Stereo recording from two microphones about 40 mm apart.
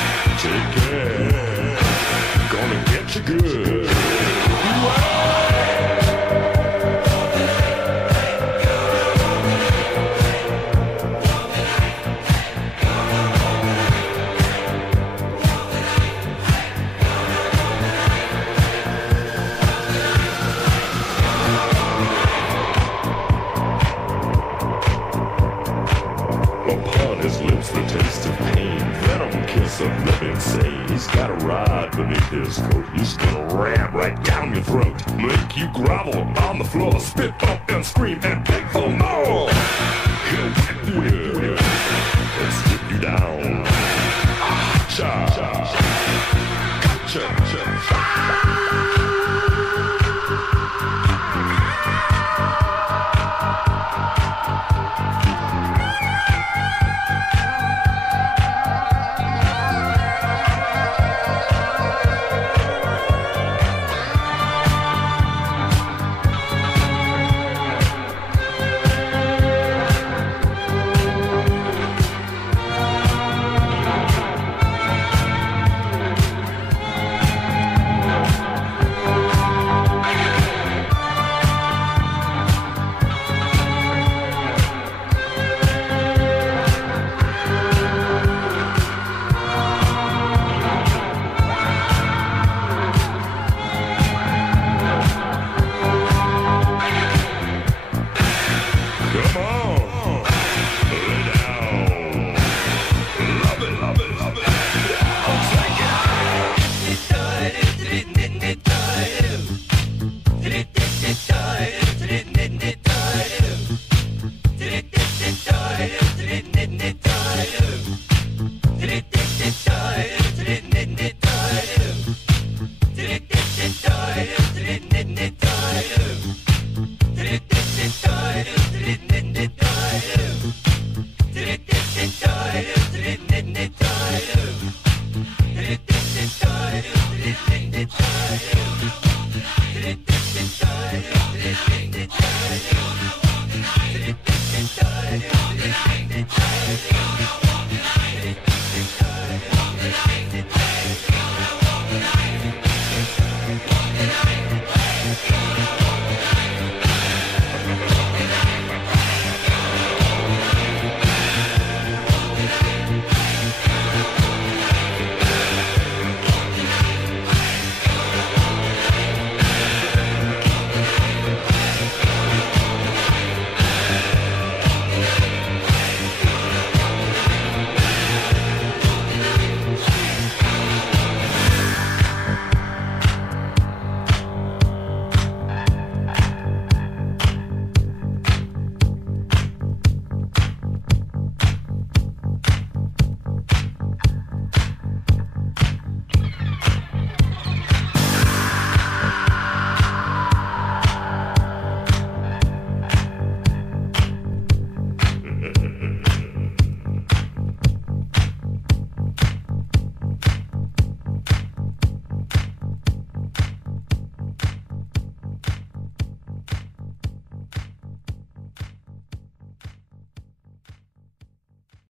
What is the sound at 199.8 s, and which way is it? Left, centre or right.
Music, centre.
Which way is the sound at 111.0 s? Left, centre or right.
Centre.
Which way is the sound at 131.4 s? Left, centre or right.
Centre.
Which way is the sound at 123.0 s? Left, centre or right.
Centre.